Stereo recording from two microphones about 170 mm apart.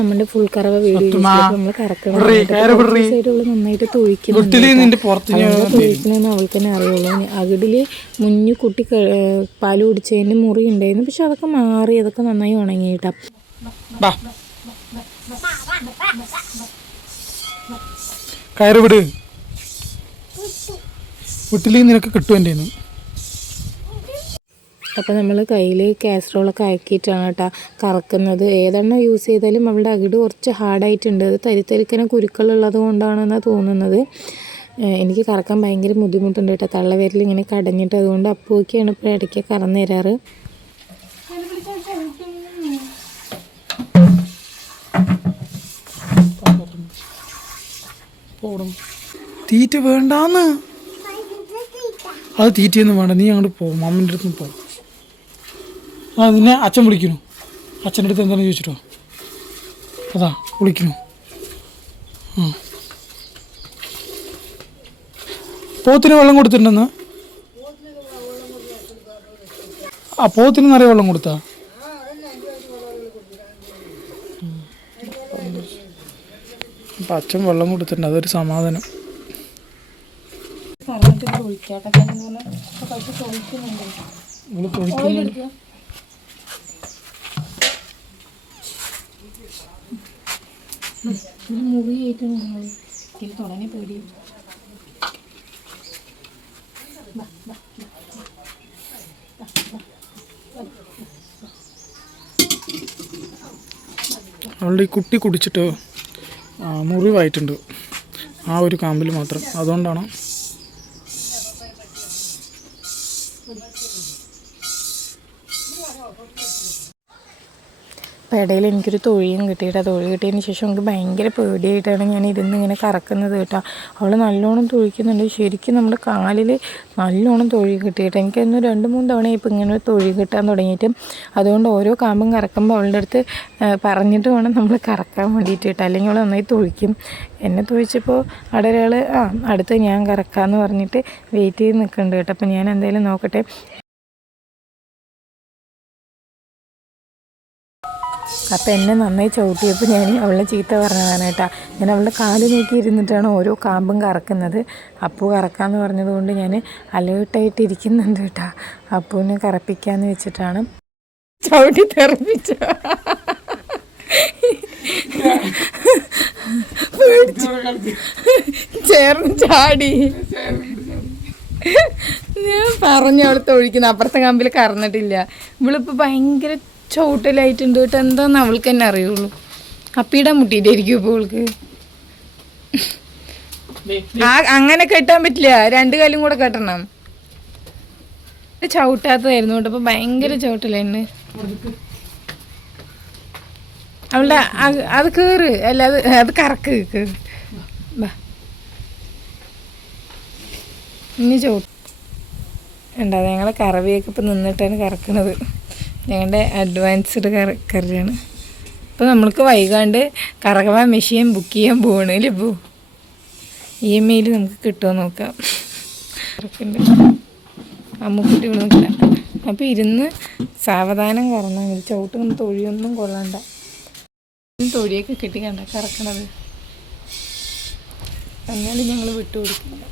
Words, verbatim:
നമ്മുടെ ഫുൾ കറവ വീഡിയോ നമ്മൾ കറക്കണം സൈഡുകൾ നന്നായിട്ട് തൊഴിക്കുന്നുണ്ട്. തൊഴിക്കണമെന്ന് അവൾക്ക് തന്നെ അറിയുള്ളൂ. അകിടില് മുഞ്ഞു കുട്ടി പാല് കുടിച്ചതിൻ്റെ മുറി ഉണ്ടായിരുന്നു, പക്ഷെ അതൊക്കെ മാറി, അതൊക്കെ നന്നായി ഉണങ്ങിയിട്ടാ. കയറ് വിട്, വീട്ടിൽ നിനക്ക് കിട്ടും എൻ്റെ. അപ്പോൾ നമ്മൾ കയ്യിൽ കാസറോളൊക്കെ ആക്കിയിട്ടാണ് കേട്ടോ കറക്കുന്നത്. ഏതെണ്ണം യൂസ് ചെയ്താലും അവളുടെ അകിട് കുറച്ച് ഹാർഡായിട്ടുണ്ട്. അത് തരിത്തരിക്കനെ കുരുക്കളുള്ളത് കൊണ്ടാണെന്നാണ് തോന്നുന്നത്. എനിക്ക് കറക്കാൻ ഭയങ്കര ബുദ്ധിമുട്ടുണ്ട് കേട്ടോ, തള്ളവിരൽ ഇങ്ങനെ കടഞ്ഞിട്ട്. അതുകൊണ്ട് അപ്പൂക്കെയാണ് ഇപ്പോൾ ഇടയ്ക്ക് കറന്നു തരാറ്. തീറ്റ വേണ്ടാന്ന്, അത് തീറ്റയൊന്നും വേണ്ട, നീ അങ്ങോട്ട് പോ, മാമൻ്റെ അടുത്ത് പോ. ആ നിന്നെ അച്ഛൻ വിളിക്കുന്നു, അച്ഛൻ്റെ അടുത്ത് എന്താണെന്ന് ചോദിച്ചിട്ടോ. അതാ വിളിക്കുന്നു. ആ പോത്തിന് വെള്ളം കൊടുത്തിട്ടുണ്ടെന്ന്. ആ പോത്തിന് നിറയെ വെള്ളം കൊടുത്താ? അപ്പം അച്ഛൻ വെള്ളം കൊടുത്തിട്ടുണ്ട്, അതൊരു സമാധാനം. തുടങ്ങി പേടി. അവളുടെ ഈ കുട്ടി കുടിച്ചിട്ട് മുറിവായിട്ടുണ്ട് ആ ഒരു കാമ്പിൽ മാത്രം, അതുകൊണ്ടാണ്. അപ്പോൾ ഇടയിൽ എനിക്കൊരു തൊഴിയും കിട്ടിയിട്ട് ആ തൊഴി കിട്ടിയതിന് ശേഷം എനിക്ക് ഭയങ്കര പേടിയായിട്ടാണ് ഞാൻ ഇരുന്ന് ഇങ്ങനെ കറക്കുന്നത് കേട്ടോ. അവൾ നല്ലോണം തൊഴിക്കുന്നുണ്ട്. ശരിക്കും നമ്മുടെ കാലിൽ നല്ലോണം തൊഴി കിട്ടിയിട്ട് എനിക്കൊന്ന് രണ്ട് മൂന്ന് തവണ ഇപ്പോൾ ഇങ്ങനെ തൊഴി കിട്ടാൻ തുടങ്ങിയിട്ട്. അതുകൊണ്ട് ഓരോ കാമ്പും കറക്കുമ്പോൾ അവളുടെ അടുത്ത് പറഞ്ഞിട്ട് വേണം നമ്മൾ കറക്കാൻ വേണ്ടിയിട്ട് കേട്ടോ, അല്ലെങ്കിൽ അവൾ നന്നായി തൊഴിക്കും. എന്നെ തൊഴിച്ചപ്പോൾ അവിടെ ഒരാൾ ആ അടുത്ത് ഞാൻ കറക്കാമെന്ന് പറഞ്ഞിട്ട് വെയിറ്റ് ചെയ്ത് നിൽക്കുന്നുണ്ട് കേട്ടോ. അപ്പോൾ ഞാൻ എന്തായാലും നോക്കട്ടെ. അപ്പം എന്നെ നന്നായി ചവിട്ടിയപ്പോൾ ഞാൻ അവളെ ചീത്ത പറഞ്ഞതാണ് കേട്ടോ. ഞാൻ അവളുടെ കാല് നോക്കി ഇരുന്നിട്ടാണ് ഓരോ കാമ്പും കറക്കുന്നത്. അപ്പു കറക്കാമെന്ന് പറഞ്ഞതുകൊണ്ട് ഞാൻ അലേർട്ടായിട്ട് ഇരിക്കുന്നുണ്ട് കേട്ടോ. അപ്പുവിനെ കറപ്പിക്കാമെന്ന് വെച്ചിട്ടാണ്. ചവിട്ടി തെറിപ്പിച്ച ചേർന്ന് ചാടി. ഞാൻ പറഞ്ഞു അവൾ തൊഴിക്കുന്ന അപ്പുറത്തെ കാമ്പിൽ കറന്നിട്ടില്ല. ഇവളിപ്പോൾ ഭയങ്കര ചവിട്ടലായിട്ടുണ്ട് കേട്ടോ. എന്താന്ന് അവൾക്ക് തന്നെ അറിയുള്ളൂ. അപ്പിയിടാൻ മുട്ടിയിട്ടായിരിക്കും ഇപ്പോൾ അവൾക്ക്. ആ അങ്ങനെ കെട്ടാൻ പറ്റില്ല, രണ്ട് കാലും കൂടെ കെട്ടണം. ചവിട്ടാത്തതായിരുന്നു കേട്ടോ. അപ്പോൾ ഭയങ്കര ചവിട്ടലുണ്ട്. അവളുടെ അത് കയറ്, അല്ല അത് അത് കറക്ക് കയറ്. ബാ ഇനി ചവിട്ട് ഉണ്ടാവും. ഞങ്ങളെ കറവിയൊക്കെ ഇപ്പം നിന്നിട്ടാണ് കറക്കണത്. ഞങ്ങളുടെ അഡ്വാൻസ്ഡ് കറ കറിയാണ്. അപ്പോൾ നമ്മൾക്ക് വൈകാണ്ട് കറക്കാൻ മെഷീൻ ബുക്ക് ചെയ്യാൻ പോകണേല് ഇപ്പോൾ ഇ എം ഐയിൽ നമുക്ക് കിട്ടുമോ നോക്കാം. അമ്മുക്കുട്ടി ഇവിടെ നിൽക്കില്ല. അപ്പോൾ ഇരുന്ന് സാവധാനം കറന്നാൽ മതി. ചവിട്ടൊന്നും തൊഴിയൊന്നും കൊള്ളണ്ട. തൊഴിയൊക്കെ കിട്ടി കണ്ട കറക്കണത്. എന്നാലും ഞങ്ങൾ വിട്ടുകൊടുക്കില്ല.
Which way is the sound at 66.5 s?
30° left (ahead or behind).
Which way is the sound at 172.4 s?
35° right (ahead or behind).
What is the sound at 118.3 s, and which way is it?
Speech, 20° right (ahead or behind).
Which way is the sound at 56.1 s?
30° left (ahead or behind).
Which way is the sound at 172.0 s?
25° right (ahead or behind).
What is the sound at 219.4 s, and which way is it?
Speech, 5° left (ahead or behind).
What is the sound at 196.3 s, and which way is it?
A woman's voice, 5° left (ahead or behind).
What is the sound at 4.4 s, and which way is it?
Speech, 20° left (ahead or behind).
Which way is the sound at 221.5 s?
25° right (ahead or behind).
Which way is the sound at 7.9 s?
5° left (ahead or behind).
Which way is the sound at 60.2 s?
25° left (ahead or behind).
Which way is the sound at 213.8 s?
Centre (ahead or behind).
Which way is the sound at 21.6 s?
25° left (ahead or behind).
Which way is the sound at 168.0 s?
30° right (ahead or behind).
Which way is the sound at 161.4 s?
10° right (ahead or behind).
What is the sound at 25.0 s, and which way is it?
A woman's voice, 20° right (ahead or behind).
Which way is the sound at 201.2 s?
15° left (ahead or behind).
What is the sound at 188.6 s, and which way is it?
A woman's voice, 10° left (ahead or behind).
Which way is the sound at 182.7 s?
10° left (ahead or behind).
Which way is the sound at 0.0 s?
5° right (ahead or behind).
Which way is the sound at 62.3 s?
15° left (ahead or behind).